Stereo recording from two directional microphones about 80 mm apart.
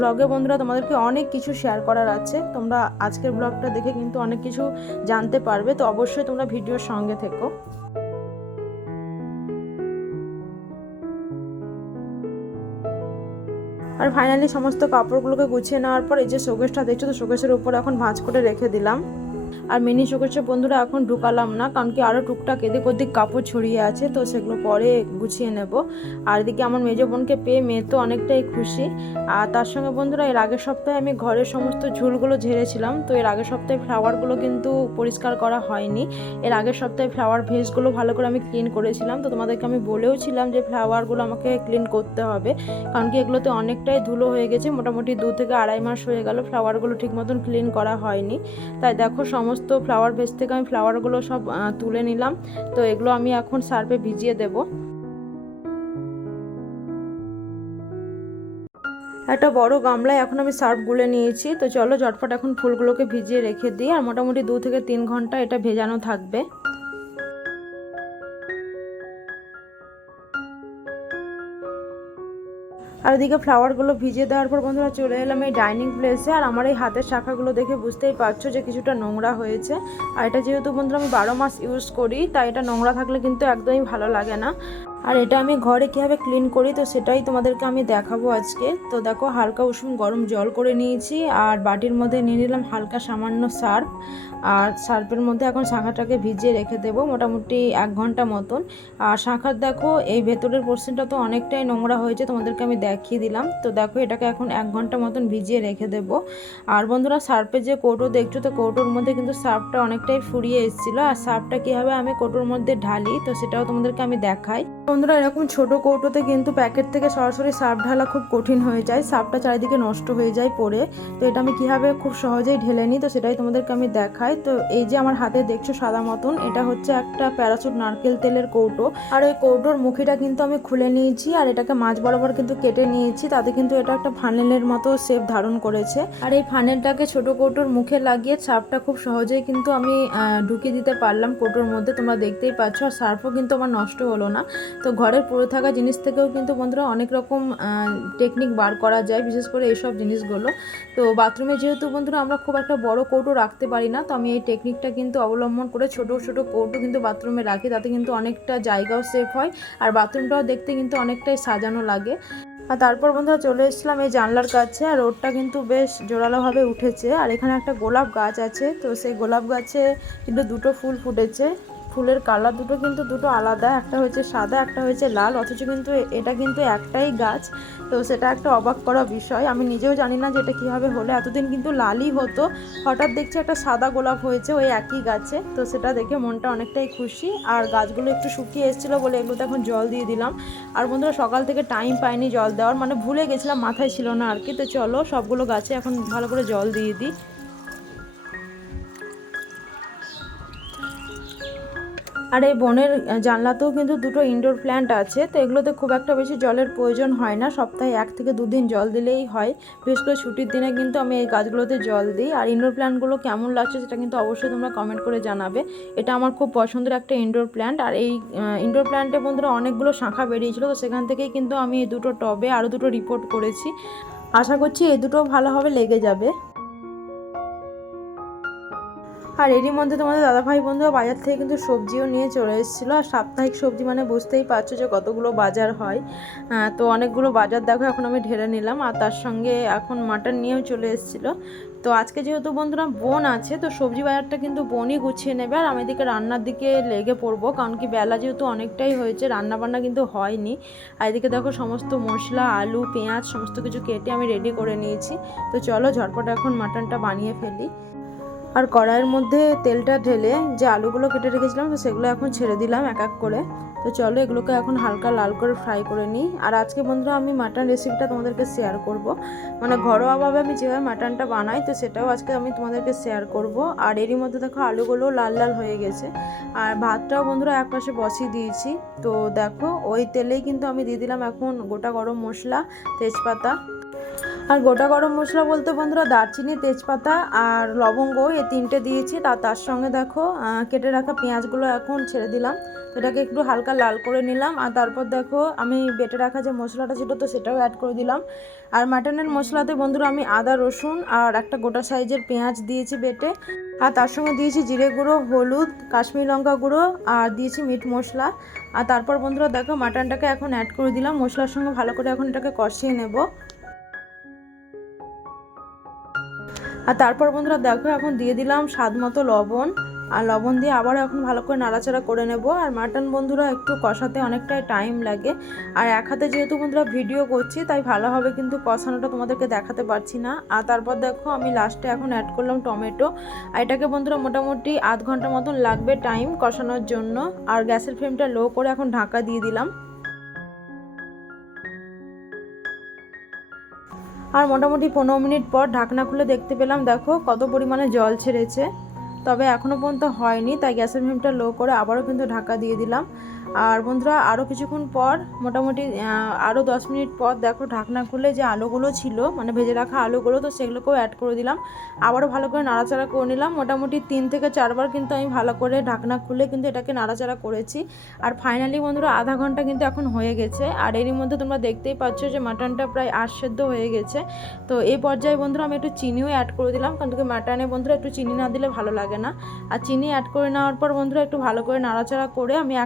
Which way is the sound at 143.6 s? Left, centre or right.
Left.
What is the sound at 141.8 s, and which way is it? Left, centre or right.
Speech, left.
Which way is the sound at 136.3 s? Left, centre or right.
Left.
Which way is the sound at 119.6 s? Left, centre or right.
Left.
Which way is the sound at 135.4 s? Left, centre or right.
Left.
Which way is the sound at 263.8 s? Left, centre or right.
Left.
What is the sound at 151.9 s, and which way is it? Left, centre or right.
A woman's voice, left.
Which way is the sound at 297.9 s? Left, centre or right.
Left.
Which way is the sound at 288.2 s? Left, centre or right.
Left.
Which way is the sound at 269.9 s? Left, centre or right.
Left.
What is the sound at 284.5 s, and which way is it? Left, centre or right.
Speech, left.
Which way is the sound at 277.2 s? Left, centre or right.
Left.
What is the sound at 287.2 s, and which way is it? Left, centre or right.
Music, left.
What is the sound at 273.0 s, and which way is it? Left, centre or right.
A woman's voice, left.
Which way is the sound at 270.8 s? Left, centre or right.
Left.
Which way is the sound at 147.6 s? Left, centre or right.
Left.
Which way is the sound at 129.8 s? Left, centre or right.
Left.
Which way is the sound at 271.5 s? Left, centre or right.
Left.